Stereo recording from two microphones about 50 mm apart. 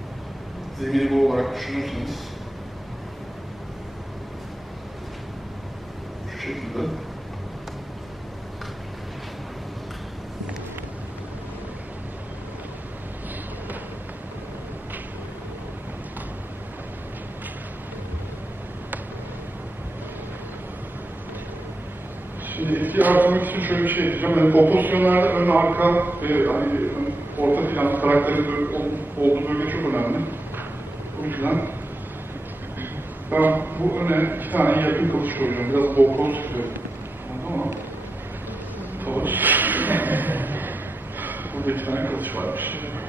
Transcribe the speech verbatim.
Zemiri bu olarak düşünürseniz şu şekilde Şimdi etkiyi artırmak için şöyle bir şey yapacağım. Yani o pozisyonlarda ön, arka ve hani orta plan karakterin olduğu bölge çok önemli. O yüzden ben bu öne iki tane yakın kılıç koyacağım. Biraz bokoz istiyorum. Anladın mı? Tavır. Burada iki tane kılıç varmış.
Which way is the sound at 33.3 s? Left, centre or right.
Right.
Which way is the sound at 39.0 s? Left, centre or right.
Right.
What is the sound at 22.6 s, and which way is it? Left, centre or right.
A man's voice, right.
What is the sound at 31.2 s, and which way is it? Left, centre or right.
A man's voice, right.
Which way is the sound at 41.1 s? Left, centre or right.
Right.